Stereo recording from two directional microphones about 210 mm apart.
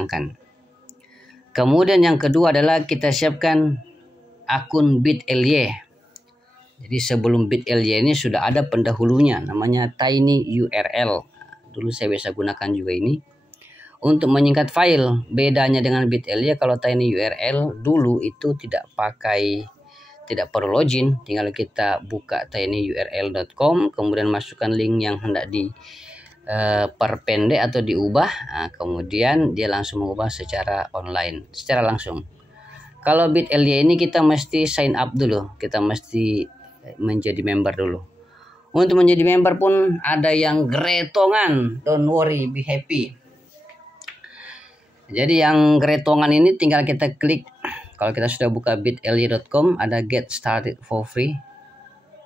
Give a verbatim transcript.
Kemudian yang kedua adalah kita siapkan akun bit.ly. Jadi sebelum bit.ly ini sudah ada pendahulunya, namanya tinyurl. Dulu saya biasa gunakan juga ini untuk menyingkat file. Bedanya dengan bit.ly, kalau tinyurl dulu itu tidak pakai, tidak perlu login, tinggal kita buka tinyurl dot com, kemudian masukkan link yang hendak di uh, perpendek atau diubah, nah, kemudian dia langsung mengubah secara online, secara langsung. Kalau bit.ly ini kita mesti sign up dulu, kita mesti menjadi member dulu. Untuk menjadi member pun ada yang gretongan, don't worry, be happy. Jadi yang gretongan ini tinggal kita klik. Kalau kita sudah buka bit.ly dot com, ada get started for free.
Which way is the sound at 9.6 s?
20° right (ahead or behind).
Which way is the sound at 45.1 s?
5° right (ahead or behind).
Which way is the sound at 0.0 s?
Centre (ahead or behind).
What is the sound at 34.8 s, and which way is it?
Speech, 5° right (ahead or behind).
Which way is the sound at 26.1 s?
5° right (ahead or behind).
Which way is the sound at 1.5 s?
Centre (ahead or behind).